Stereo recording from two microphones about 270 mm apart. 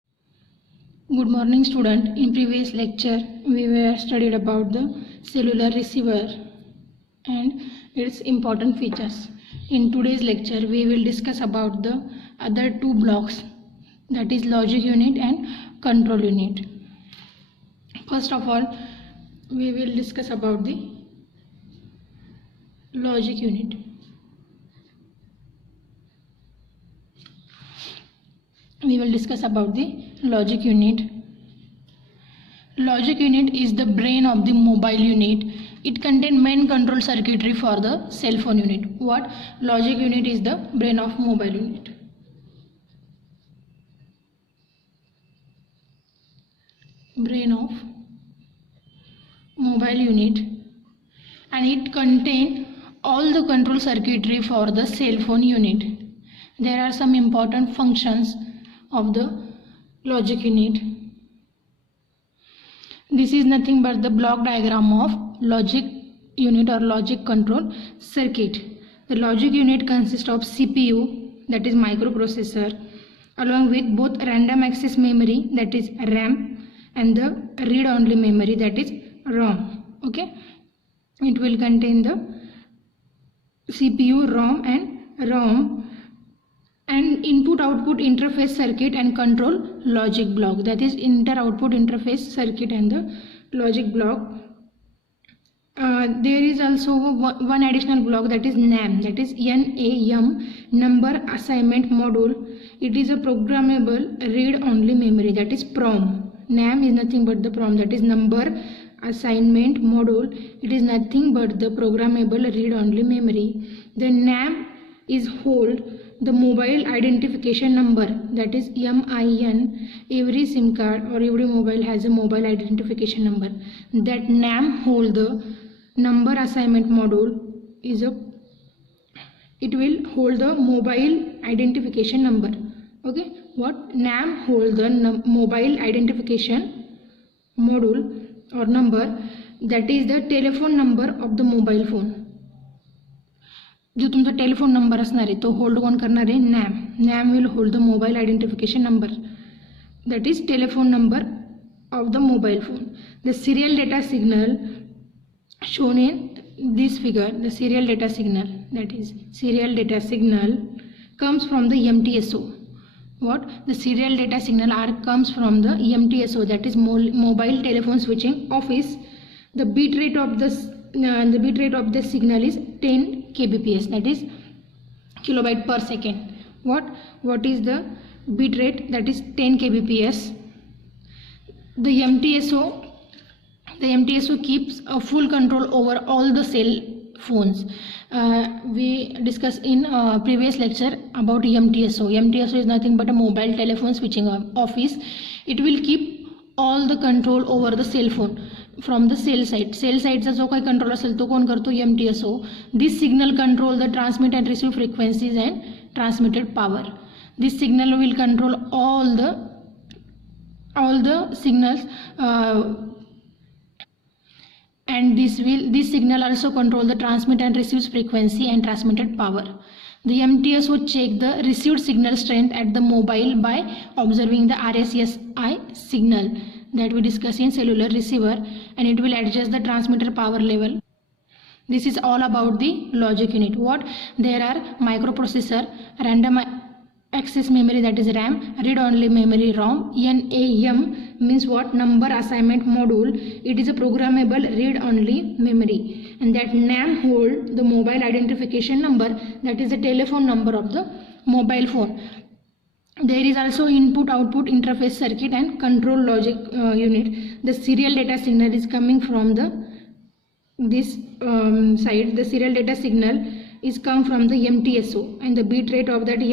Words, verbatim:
Good morning student. In previous lecture we were studied about the cellular receiver and its important features. In today's lecture we will discuss about the other two blocks, that is logic unit and control unit. First of all we will discuss about the logic unit. We will discuss about the logic unit. Logic unit is the brain of the mobile unit. It contains main control circuitry for the cell phone unit. What? Logic unit is the brain of mobile unit. Brain of mobile unit, and it contains all the control circuitry for the cell phone unit. There are some important functions of the logic unit. This is nothing but the block diagram of logic unit or logic control circuit. The logic unit consists of C P U, that is microprocessor, along with both random access memory, that is RAM, and the read only memory, that is ROM. Okay, it will contain the C P U, ROM and ROM, and input output interface circuit and control logic block, that is inter output interface circuit and the logic block. Uh, there is also one additional block, that is N A M, that is N A M, number assignment module. It is a programmable read only memory, that is PROM. N A M is nothing but the PROM, that is number assignment module. It is nothing but the programmable read only memory. The N A M is hold the mobile identification number, that is M I N. Every SIM card or every mobile has a mobile identification number. That N A M hold the number assignment module is a it will hold the mobile identification number. Okay, what? N A M hold the mobile identification module or number, that is the telephone number of the mobile phone. जो तुमचा telephone number असणार आहे तो hold कोण करणार आहे? N A M. N A M will hold the mobile identification number, that is telephone number of the mobile phone. The serial data signal shown in this figure, the serial data signal, that is serial data signal comes from the M T S O. What? The serial data signal are comes from the M T S O, that is mobile telephone switching office. The bit rate of this uh, the bit rate of the signal is ten K B P S, that is kilobyte per second. What? What is the bit rate? That is ten K B P S. The M T S O the M T S O keeps a full control over all the cell phones. Uh, we discussed in uh, previous lecture about M T S O. M T S O is nothing but a mobile telephone switching office. It will keep all the control over the cell phone from the cell side. Cell side चा जो काही control असेल तो कोण करतो? M T S O. This signal control the transmit and receive frequencies and transmitted power. This signal will control all the all the signals uh, and this will this signal also control the transmit and receive frequency and transmitted power. The M T S O check the received signal strength at the mobile by observing the R S S I signal that we discuss in cellular receiver, and it will adjust the transmitter power level. This is all about the logic unit. What? There are microprocessor, random access memory, that is RAM, read only memory ROM. N A M means what? Number assignment module. It is a programmable read only memory, and that N A M hold the mobile identification number, that is the telephone number of the mobile phone. There is also input output interface circuit and control logic uh, unit. The serial data signal is coming from the this um, side. The serial data signal is come from the M T S O, and the bit rate of that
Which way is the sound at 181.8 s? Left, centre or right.
Centre.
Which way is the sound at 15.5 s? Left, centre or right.
Centre.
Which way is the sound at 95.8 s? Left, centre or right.
Right.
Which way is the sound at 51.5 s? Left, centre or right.
Right.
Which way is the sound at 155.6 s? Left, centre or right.
Right.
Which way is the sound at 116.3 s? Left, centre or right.
Right.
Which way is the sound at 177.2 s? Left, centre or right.
Right.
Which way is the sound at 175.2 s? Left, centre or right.
Right.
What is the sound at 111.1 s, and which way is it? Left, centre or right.
A woman's voice, right.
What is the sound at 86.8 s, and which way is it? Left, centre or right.
A woman's voice, right.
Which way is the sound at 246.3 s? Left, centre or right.
Right.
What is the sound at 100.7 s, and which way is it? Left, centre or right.
A woman's voice, right.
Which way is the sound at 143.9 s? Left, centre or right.
Right.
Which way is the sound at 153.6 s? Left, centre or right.
Right.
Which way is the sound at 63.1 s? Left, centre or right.
Centre.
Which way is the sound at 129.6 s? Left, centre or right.
Right.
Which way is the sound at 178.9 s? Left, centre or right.
Right.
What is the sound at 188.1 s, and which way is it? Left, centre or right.
A woman's voice, right.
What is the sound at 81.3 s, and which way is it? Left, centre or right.
A woman's voice, right.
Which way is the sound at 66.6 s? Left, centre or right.
Centre.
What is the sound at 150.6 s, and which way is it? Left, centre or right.
Speech, right.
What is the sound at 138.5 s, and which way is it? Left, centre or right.
Speech, right.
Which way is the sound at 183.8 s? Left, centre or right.
Right.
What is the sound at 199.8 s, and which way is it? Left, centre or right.
A woman's voice, right.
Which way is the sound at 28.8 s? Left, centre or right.
Centre.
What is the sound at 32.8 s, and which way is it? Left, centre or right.
A woman's voice, right.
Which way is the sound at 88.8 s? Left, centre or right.
Right.